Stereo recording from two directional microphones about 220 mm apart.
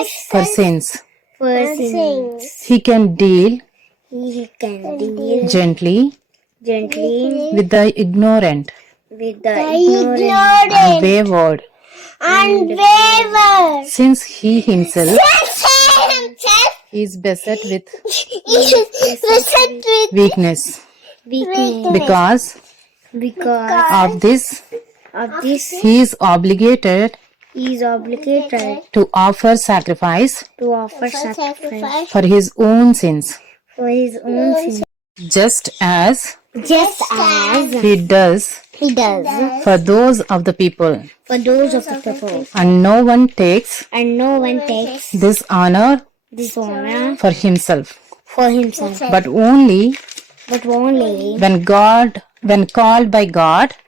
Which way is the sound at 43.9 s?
35° right (ahead or behind).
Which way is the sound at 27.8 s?
35° right (ahead or behind).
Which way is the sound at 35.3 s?
20° right (ahead or behind).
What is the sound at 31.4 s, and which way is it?
A child's voice, 25° left (ahead or behind).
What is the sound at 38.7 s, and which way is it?
Speech, 15° right (ahead or behind).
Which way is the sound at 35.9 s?
20° right (ahead or behind).